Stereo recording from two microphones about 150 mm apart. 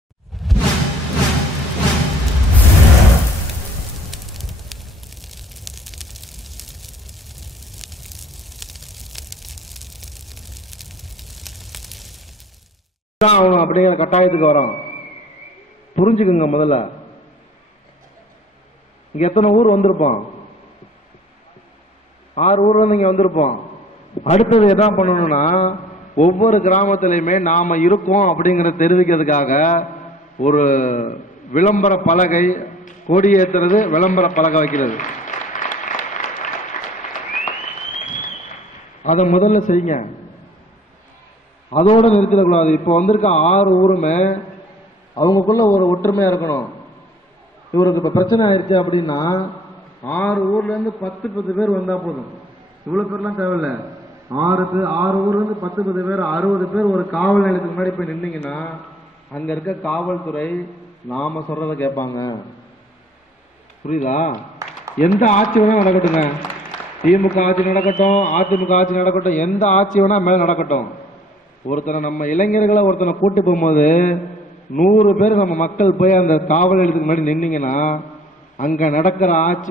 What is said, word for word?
ஆகணும் அப்படிங்கிற கட்டாயத்துக்கு வரோம். புரிஞ்சுக்குங்க. முதல்ல இங்க எத்தனை ஊர் வந்திருப்போம்? ஆறு ஊர்ல இருந்து இங்க வந்திருப்போம். அடுத்தது என்ன பண்ணணும்னா, ஒவ்வொரு கிராமத்திலையுமே நாம இருக்கோம் அப்படிங்கறத தெரிவிக்கிறதுக்காக ஒரு விளம்பர பலகை, கொடி ஏத்துறது, விளம்பர பலகை வைக்கிறது, அதை முதல்ல செய்யுங்க. அதோட நிறுத்திடக்கூடாது. இப்போ வந்திருக்க ஆறு ஊருமே அவங்களுக்குள்ள ஒரு ஒற்றுமையா இருக்கணும். இவருக்கு இப்ப பிரச்சனை ஆயிடுச்சு அப்படின்னா ஆறு ஊர்ல இருந்து பத்து பத்து பேர் வந்தா போதும். இவ்வளவு பேர்லாம் தேவையில்ல. ஆறு பேர் ஆறு ஊர்ல இருந்து பத்து பத்து பேர் அறுபது பேர் ஒரு காவல் நிலையத்துக்கு முன்னாடி போய் நின்னீங்கன்னா அங்க இருக்க காவல்துறை நாம சொல்றதை கேட்பாங்க. புரியுதா? எந்த ஆட்சி வேணா நடக்கட்டுங்க, திமுக ஆட்சி நடக்கட்டும், அதிமுக ஆட்சி நடக்கட்டும், எந்த ஆட்சி வேணா மேல நடக்கட்டும், ஒருத்தனை நம்ம இளைஞர்களை ஒருத்தனை கூட்டி போகும்போது நூறு பேர் நம்ம மக்கள் போய் அந்த காவல் நிலையத்துக்கு முன்னாடி நின்னீங்கன்னா அங்க நடக்கிற ஆட்சி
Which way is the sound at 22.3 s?
45° left (ahead or behind).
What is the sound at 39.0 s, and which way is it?
A man's voice, 55° left (ahead or behind).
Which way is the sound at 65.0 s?
55° left (ahead or behind).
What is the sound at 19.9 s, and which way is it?
A man's voice, 50° left (ahead or behind).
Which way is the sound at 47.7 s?
25° left (ahead or behind).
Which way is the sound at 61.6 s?
10° left (ahead or behind).